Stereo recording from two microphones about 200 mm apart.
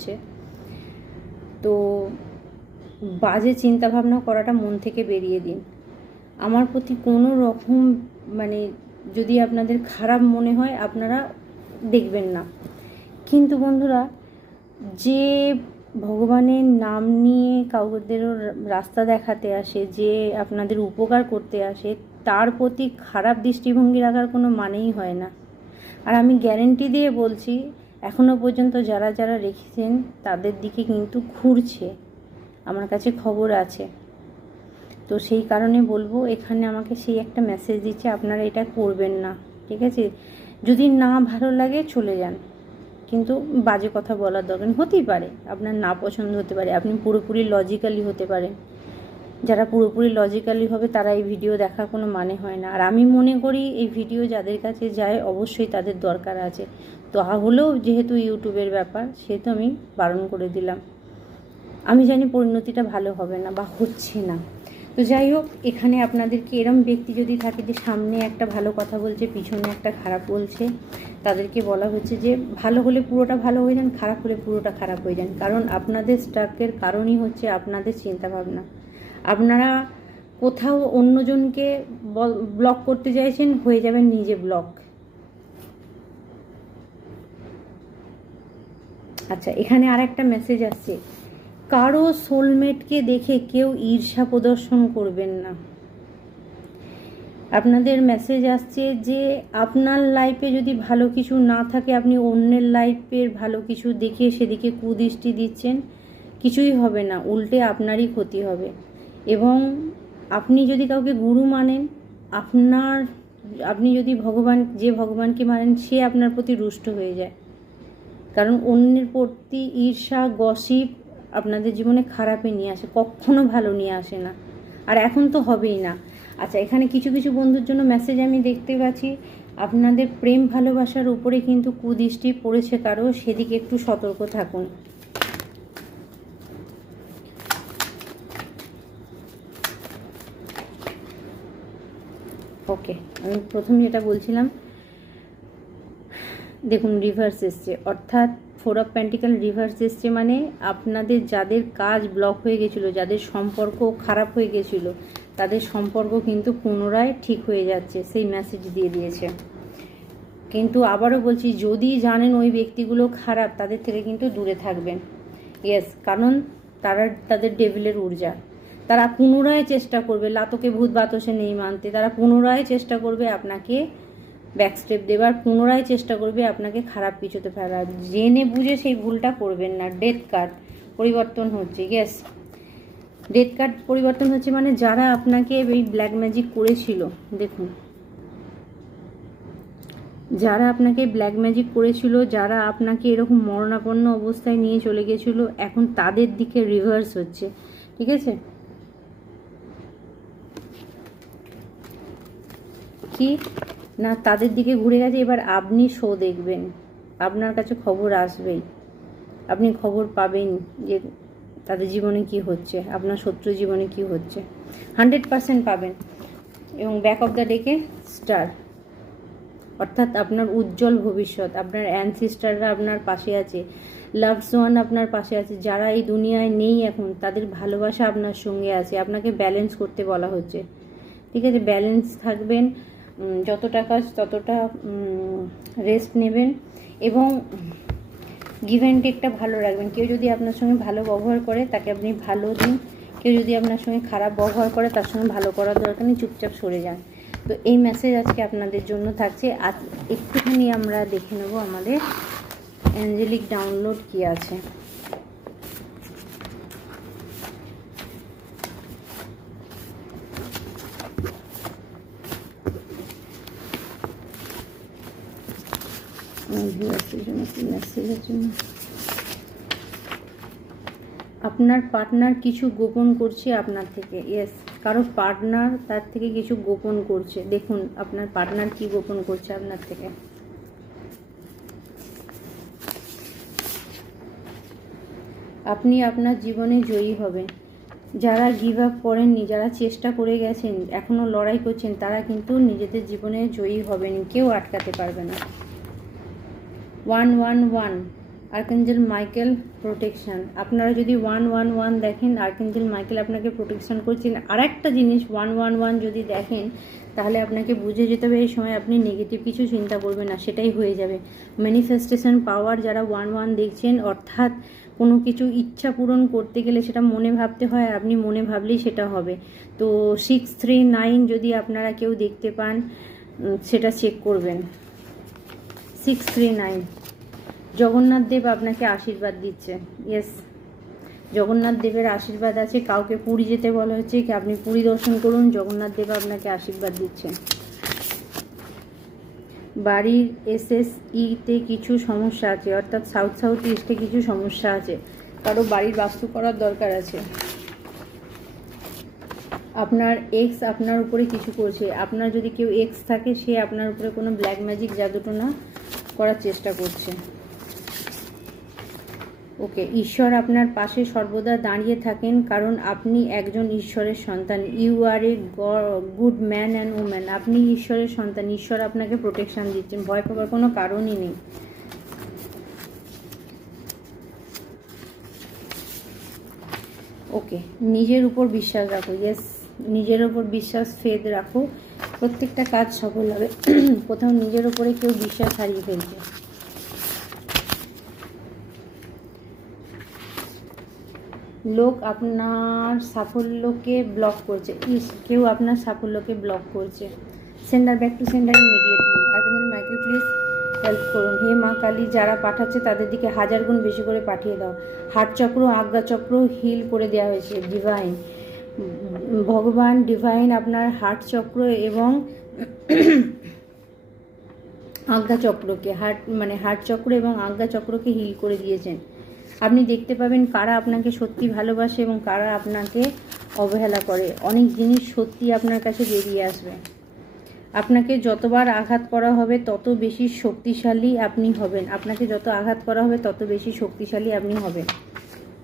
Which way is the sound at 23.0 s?
10° left (ahead or behind).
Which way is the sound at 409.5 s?
15° left (ahead or behind).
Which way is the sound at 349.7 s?
15° left (ahead or behind).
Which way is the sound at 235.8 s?
10° left (ahead or behind).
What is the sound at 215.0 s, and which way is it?
A woman's voice, 10° left (ahead or behind).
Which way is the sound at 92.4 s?
15° left (ahead or behind).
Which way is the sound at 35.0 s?
15° left (ahead or behind).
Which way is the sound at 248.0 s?
10° left (ahead or behind).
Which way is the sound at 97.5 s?
10° left (ahead or behind).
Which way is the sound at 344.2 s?
15° left (ahead or behind).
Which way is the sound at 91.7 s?
15° left (ahead or behind).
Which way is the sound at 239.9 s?
10° left (ahead or behind).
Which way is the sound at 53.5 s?
35° right (ahead or behind).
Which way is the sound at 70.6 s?
10° left (ahead or behind).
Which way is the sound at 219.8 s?
15° left (ahead or behind).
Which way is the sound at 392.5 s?
20° left (ahead or behind).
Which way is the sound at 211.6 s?
10° left (ahead or behind).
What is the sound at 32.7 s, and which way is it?
Speech, 15° left (ahead or behind).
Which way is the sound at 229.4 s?
15° left (ahead or behind).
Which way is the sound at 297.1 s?
10° left (ahead or behind).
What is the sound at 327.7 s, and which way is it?
A woman's voice, 15° left (ahead or behind).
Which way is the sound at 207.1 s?
15° left (ahead or behind).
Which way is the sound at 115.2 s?
15° left (ahead or behind).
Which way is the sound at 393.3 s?
15° left (ahead or behind).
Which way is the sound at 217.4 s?
10° left (ahead or behind).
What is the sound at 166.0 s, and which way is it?
A woman's voice, 15° left (ahead or behind).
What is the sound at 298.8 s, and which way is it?
Speech, 10° left (ahead or behind).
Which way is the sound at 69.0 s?
10° left (ahead or behind).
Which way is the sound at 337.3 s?
10° right (ahead or behind).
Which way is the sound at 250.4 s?
30° right (ahead or behind).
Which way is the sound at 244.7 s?
10° left (ahead or behind).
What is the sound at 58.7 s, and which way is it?
A woman's voice, 15° left (ahead or behind).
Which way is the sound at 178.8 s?
35° right (ahead or behind).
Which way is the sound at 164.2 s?
35° right (ahead or behind).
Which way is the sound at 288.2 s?
20° left (ahead or behind).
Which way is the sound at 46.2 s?
15° left (ahead or behind).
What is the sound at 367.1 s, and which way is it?
A woman's voice, 15° left (ahead or behind).